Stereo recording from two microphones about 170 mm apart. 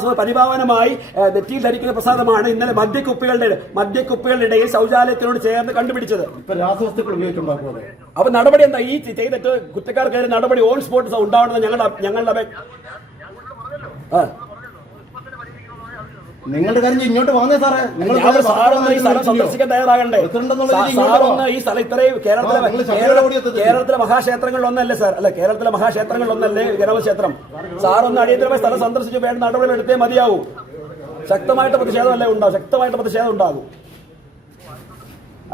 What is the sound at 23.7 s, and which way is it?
A man's voice, 15° right (ahead or behind).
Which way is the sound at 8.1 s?
15° right (ahead or behind).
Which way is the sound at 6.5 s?
35° left (ahead or behind).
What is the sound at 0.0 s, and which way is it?
A man's voice, 15° right (ahead or behind).